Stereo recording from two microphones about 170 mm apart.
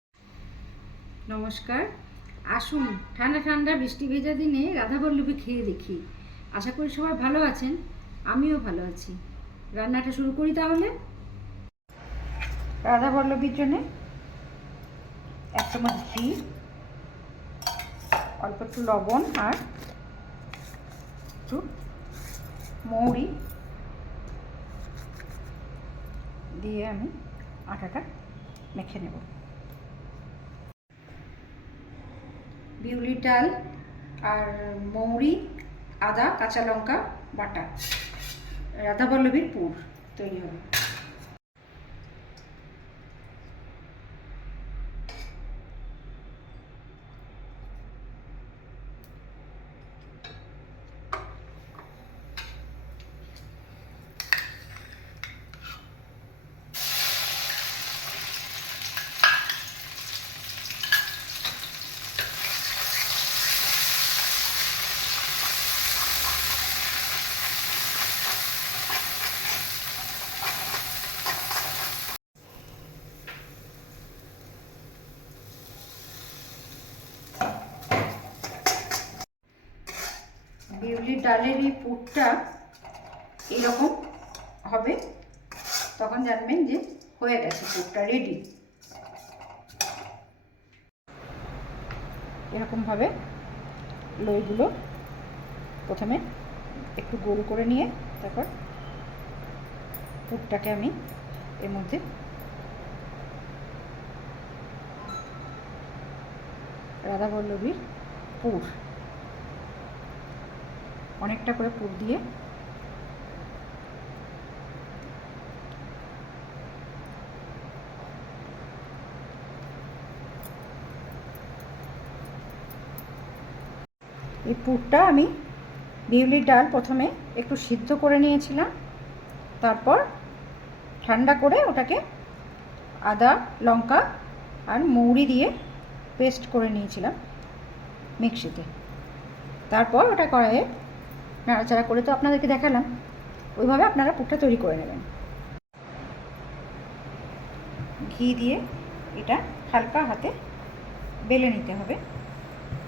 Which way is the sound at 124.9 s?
20° left (ahead or behind).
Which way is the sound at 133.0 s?
20° left (ahead or behind).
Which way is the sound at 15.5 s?
Centre (ahead or behind).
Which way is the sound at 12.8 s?
20° right (ahead or behind).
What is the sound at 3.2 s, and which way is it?
A woman's voice, 75° right (ahead or behind).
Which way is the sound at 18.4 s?
5° left (ahead or behind).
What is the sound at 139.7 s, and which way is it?
A woman's voice, 25° left (ahead or behind).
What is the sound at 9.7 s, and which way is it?
A woman's voice, 70° right (ahead or behind).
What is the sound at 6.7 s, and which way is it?
A woman's voice, 65° right (ahead or behind).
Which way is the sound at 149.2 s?
35° left (ahead or behind).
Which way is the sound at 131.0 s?
25° left (ahead or behind).